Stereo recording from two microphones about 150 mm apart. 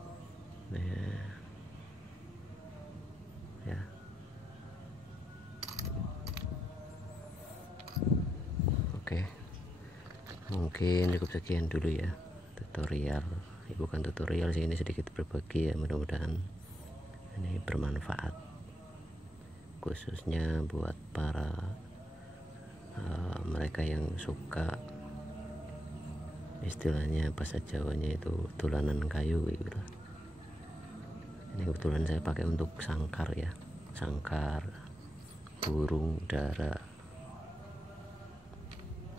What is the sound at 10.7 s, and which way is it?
Speech, 20° left (ahead or behind).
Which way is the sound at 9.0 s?
15° left (ahead or behind).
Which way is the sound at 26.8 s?
5° left (ahead or behind).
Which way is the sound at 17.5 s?
Centre (ahead or behind).